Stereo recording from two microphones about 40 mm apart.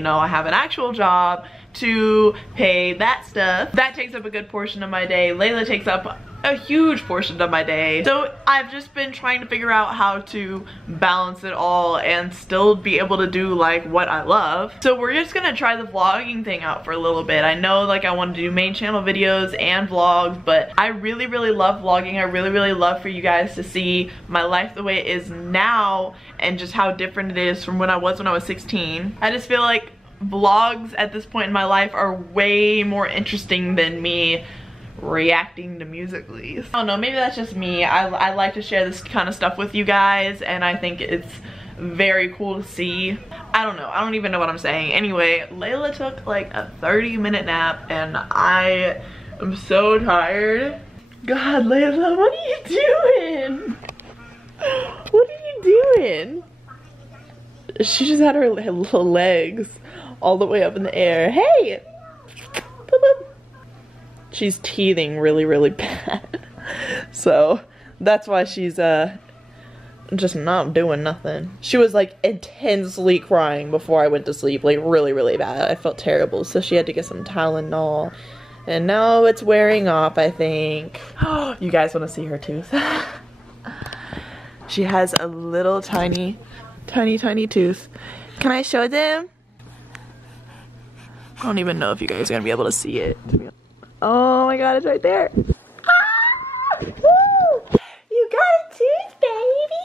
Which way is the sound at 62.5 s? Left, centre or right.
Right.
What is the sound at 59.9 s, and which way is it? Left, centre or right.
A woman's voice, right.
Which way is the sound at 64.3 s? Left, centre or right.
Right.